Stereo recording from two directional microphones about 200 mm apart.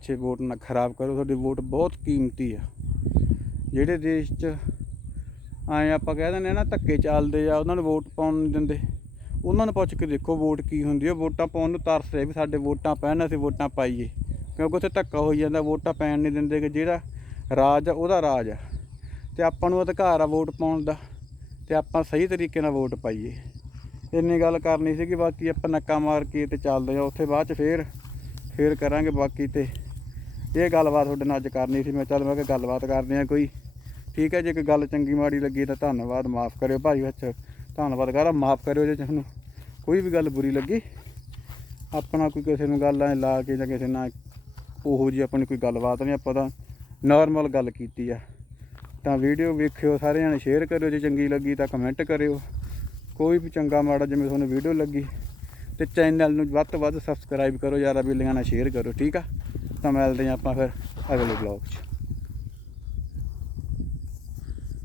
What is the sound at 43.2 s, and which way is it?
Speech, 5° left (ahead or behind).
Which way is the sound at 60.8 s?
20° left (ahead or behind).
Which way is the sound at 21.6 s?
Centre (ahead or behind).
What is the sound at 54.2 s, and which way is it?
Speech, 15° left (ahead or behind).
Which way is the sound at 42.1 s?
5° left (ahead or behind).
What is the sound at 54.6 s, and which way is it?
Speech, 5° left (ahead or behind).